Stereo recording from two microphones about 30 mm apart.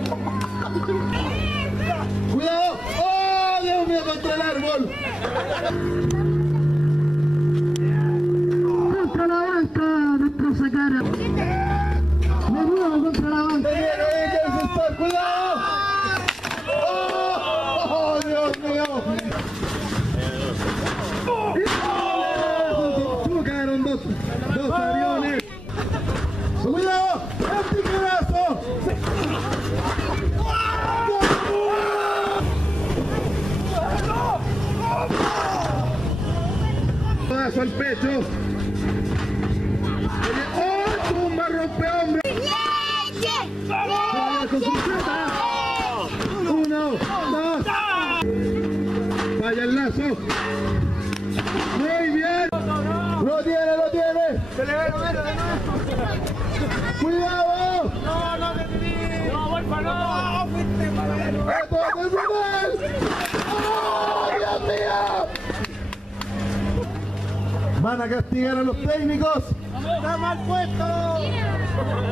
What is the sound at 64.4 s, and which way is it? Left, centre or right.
Battle cry, left.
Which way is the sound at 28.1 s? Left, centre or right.
Left.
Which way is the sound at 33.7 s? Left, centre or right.
Centre.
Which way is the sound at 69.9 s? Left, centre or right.
Centre.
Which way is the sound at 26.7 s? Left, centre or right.
Centre.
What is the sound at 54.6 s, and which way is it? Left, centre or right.
Speech, centre.